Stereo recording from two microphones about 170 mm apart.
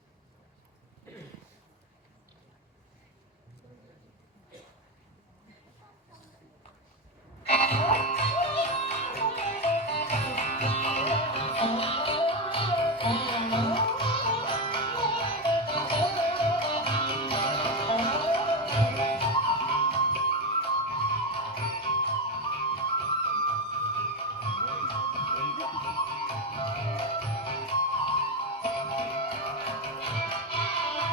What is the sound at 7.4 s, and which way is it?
Music, 40° left (ahead or behind).